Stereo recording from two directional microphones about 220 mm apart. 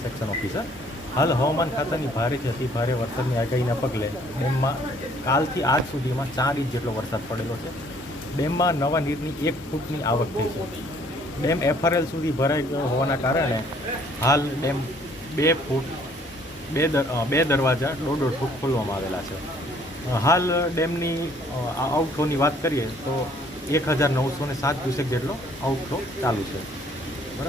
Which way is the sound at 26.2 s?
15° left (ahead or behind).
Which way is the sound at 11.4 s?
15° left (ahead or behind).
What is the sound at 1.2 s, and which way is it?
Speech, 15° left (ahead or behind).